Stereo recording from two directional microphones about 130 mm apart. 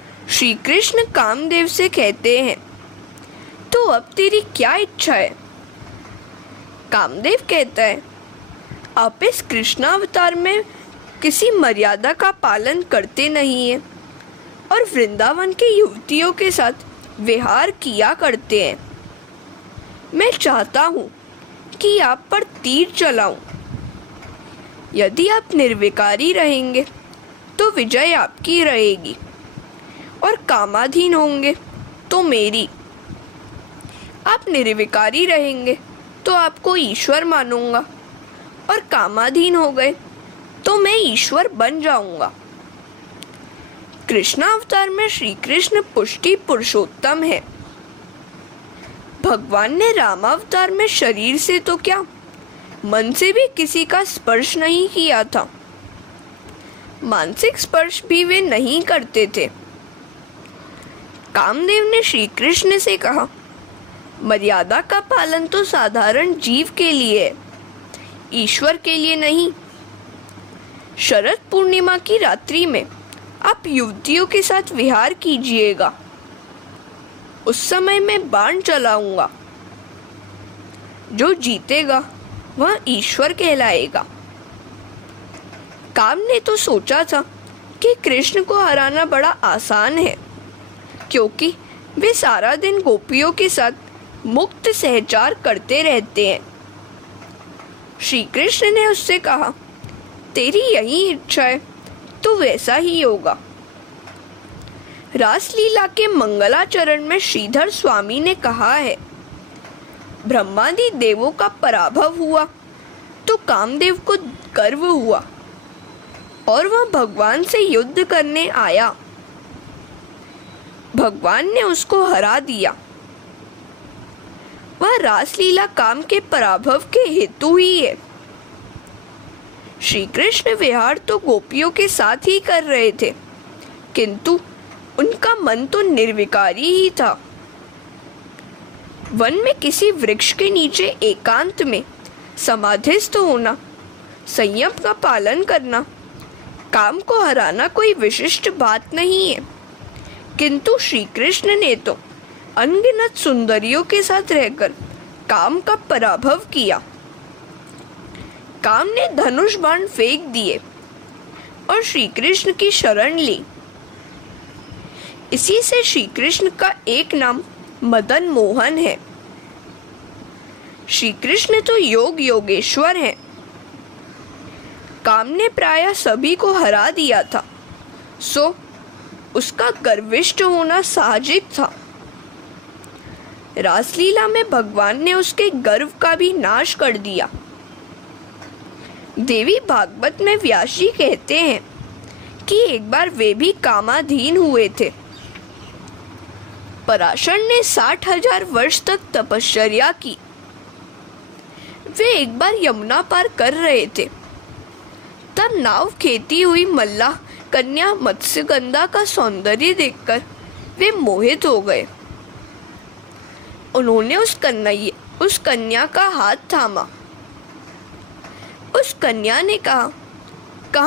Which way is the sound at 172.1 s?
90° left.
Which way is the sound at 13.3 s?
90° left.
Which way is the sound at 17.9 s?
90° left.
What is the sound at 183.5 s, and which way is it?
A woman's voice, 90° left.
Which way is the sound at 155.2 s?
90° left.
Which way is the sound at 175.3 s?
90° left.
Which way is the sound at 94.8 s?
90° left.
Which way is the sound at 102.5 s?
80° left.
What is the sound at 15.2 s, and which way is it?
A woman's voice, 90° left.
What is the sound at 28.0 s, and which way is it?
A woman's voice, 90° left.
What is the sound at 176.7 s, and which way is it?
A woman's voice, 90° left.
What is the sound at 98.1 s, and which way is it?
A woman's voice, 90° left.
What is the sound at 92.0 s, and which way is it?
A woman's voice, 90° left.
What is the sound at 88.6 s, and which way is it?
A woman's voice, 90° left.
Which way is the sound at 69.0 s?
90° left.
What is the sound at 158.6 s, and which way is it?
Speech, 90° left.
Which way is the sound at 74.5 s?
90° left.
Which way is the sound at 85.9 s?
90° left.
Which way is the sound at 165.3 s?
90° left.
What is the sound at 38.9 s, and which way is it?
A woman's voice, 90° left.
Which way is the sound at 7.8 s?
90° left.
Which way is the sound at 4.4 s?
90° left.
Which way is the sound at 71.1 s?
90° left.